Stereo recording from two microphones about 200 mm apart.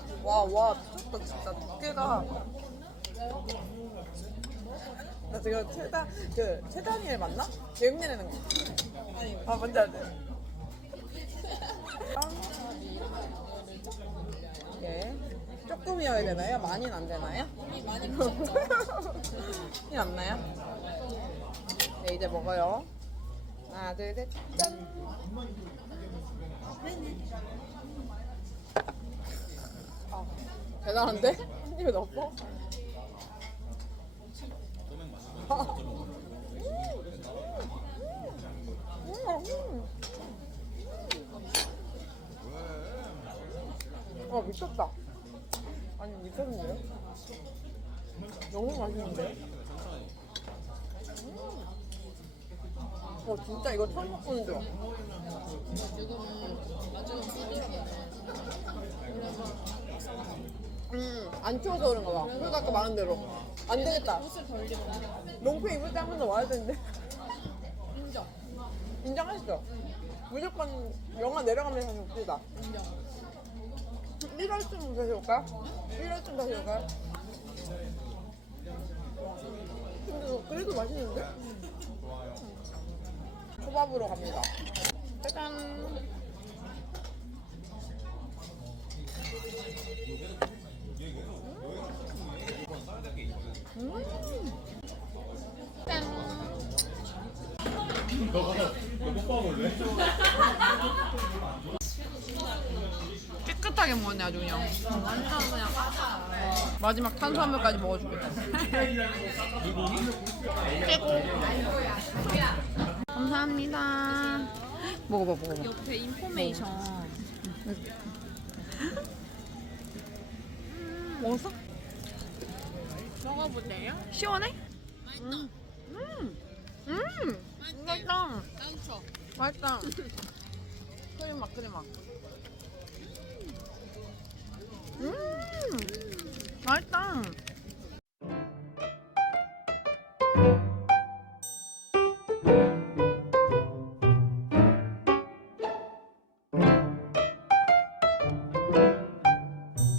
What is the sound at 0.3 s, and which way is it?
Speech, centre (ahead or behind).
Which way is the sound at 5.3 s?
10° left (ahead or behind).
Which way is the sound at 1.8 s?
5° right (ahead or behind).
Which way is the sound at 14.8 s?
15° left (ahead or behind).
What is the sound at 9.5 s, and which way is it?
Speech, 5° left (ahead or behind).